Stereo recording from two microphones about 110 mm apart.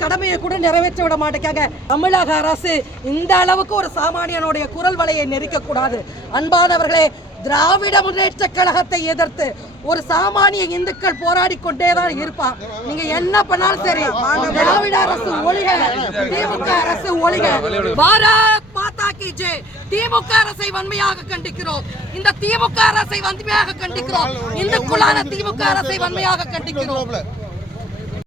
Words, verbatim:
கடமையை கூட நிறைவேற்ற விட மாட்டேங்காங்க. தமிழக அரசு இந்த அளவுக்கு ஒரு சாமானியனுடைய குரல் வலையை நெரிக்க கூடாது. அன்பானவர்களே, திராவிட முன்னேற்ற கழகத்தை எதிர்த்து ஒரு சாமானிய இந்துக்கள் போராடி கொண்டேதான் இருப்பான். நீங்க என்ன பண்ணாலும் சரி, திராவிட அரசு ஒழிக, திமுக அரசு ஒழிக. பாரத் மாதா கி ஜெய். திமுக அரசை வன்மையாக கண்டிக்கிறோம். இந்த திமுக அரசை வன்மையாக கண்டிக்கிறோம். இந்துக்குள்ளான திமுக அரசை வன்மையாக கண்டிக்கிறோம்.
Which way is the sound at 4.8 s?
40° left (ahead or behind).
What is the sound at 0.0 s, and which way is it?
Speech, 35° left (ahead or behind).